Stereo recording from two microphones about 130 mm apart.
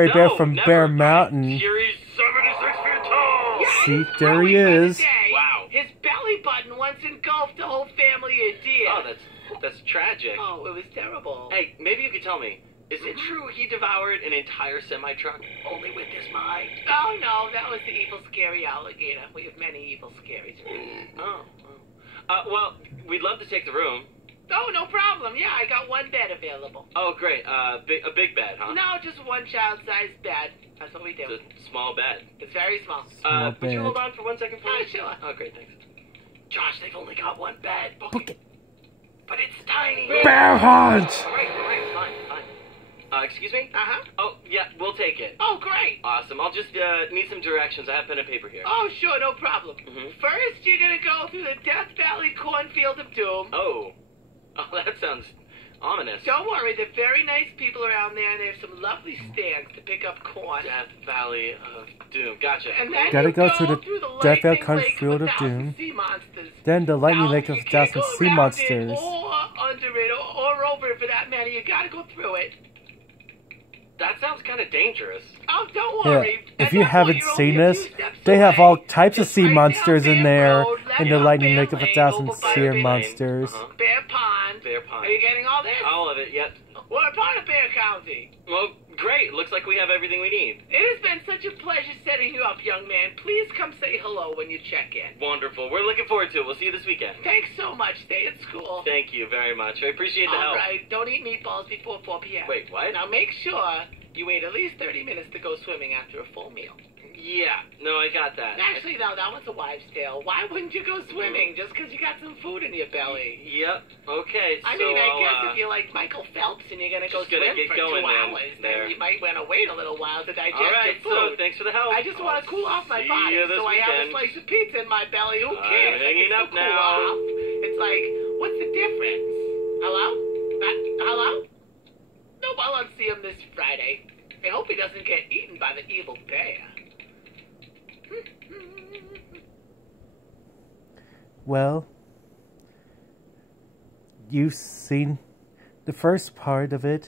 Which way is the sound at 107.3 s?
45° right (ahead or behind).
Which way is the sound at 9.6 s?
45° right (ahead or behind).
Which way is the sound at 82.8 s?
15° left (ahead or behind).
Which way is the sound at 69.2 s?
45° right (ahead or behind).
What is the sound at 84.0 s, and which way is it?
A woman's voice, 45° right (ahead or behind).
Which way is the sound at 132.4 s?
45° right (ahead or behind).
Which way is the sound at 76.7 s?
15° left (ahead or behind).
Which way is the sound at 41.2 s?
40° right (ahead or behind).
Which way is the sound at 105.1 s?
45° right (ahead or behind).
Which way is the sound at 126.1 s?
45° right (ahead or behind).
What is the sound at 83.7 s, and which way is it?
Speech, 45° right (ahead or behind).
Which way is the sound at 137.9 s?
40° right (ahead or behind).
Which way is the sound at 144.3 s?
20° left (ahead or behind).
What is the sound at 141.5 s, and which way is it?
Speech, 20° left (ahead or behind).